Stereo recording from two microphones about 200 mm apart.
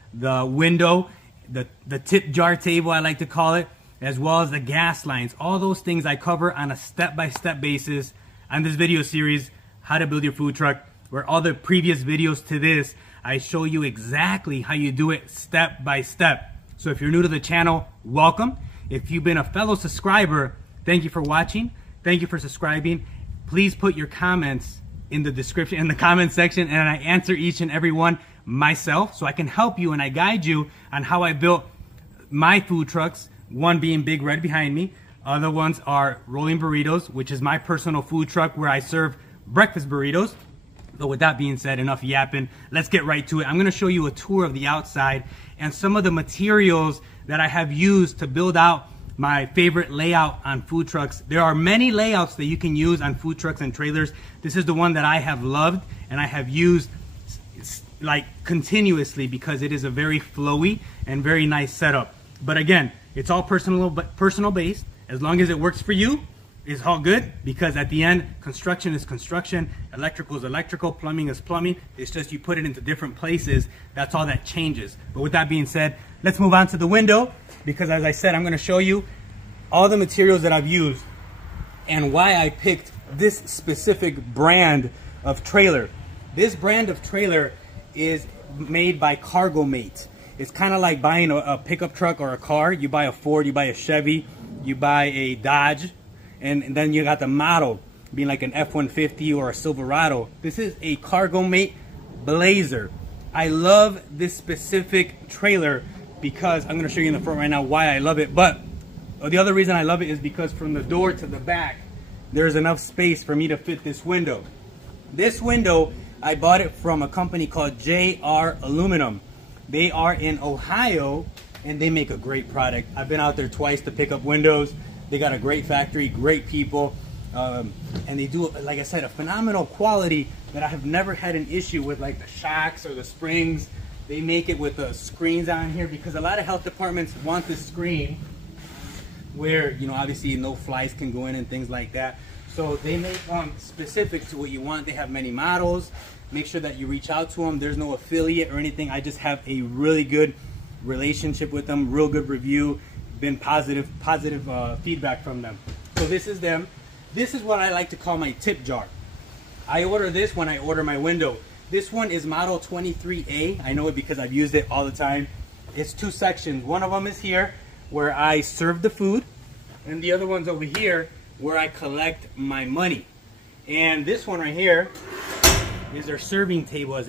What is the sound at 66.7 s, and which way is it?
A man's voice, 5° right (ahead or behind).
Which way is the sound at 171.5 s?
35° right (ahead or behind).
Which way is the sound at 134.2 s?
15° right (ahead or behind).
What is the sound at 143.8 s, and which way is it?
Speech, 20° right (ahead or behind).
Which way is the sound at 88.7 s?
15° right (ahead or behind).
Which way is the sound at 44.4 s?
Centre (ahead or behind).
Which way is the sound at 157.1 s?
20° right (ahead or behind).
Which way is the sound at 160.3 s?
20° right (ahead or behind).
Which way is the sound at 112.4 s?
15° right (ahead or behind).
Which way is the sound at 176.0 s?
25° right (ahead or behind).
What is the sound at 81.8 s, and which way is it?
A man's voice, 25° right (ahead or behind).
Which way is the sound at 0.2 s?
10° right (ahead or behind).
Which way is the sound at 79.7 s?
15° right (ahead or behind).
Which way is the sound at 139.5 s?
20° right (ahead or behind).